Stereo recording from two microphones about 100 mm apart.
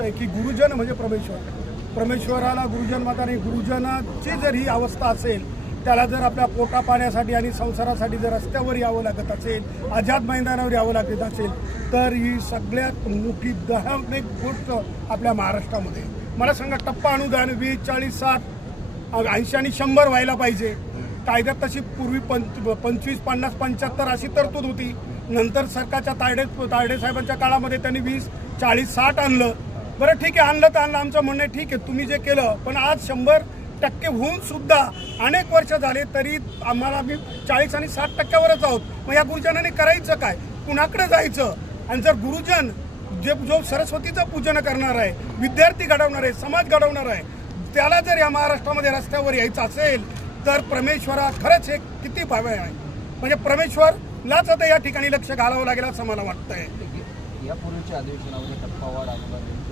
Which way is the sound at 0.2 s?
20° left (ahead or behind).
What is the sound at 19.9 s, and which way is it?
A man's voice, 15° left (ahead or behind).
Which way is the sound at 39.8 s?
25° left (ahead or behind).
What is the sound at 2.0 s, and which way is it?
A man's voice, 20° left (ahead or behind).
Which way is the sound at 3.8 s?
25° left (ahead or behind).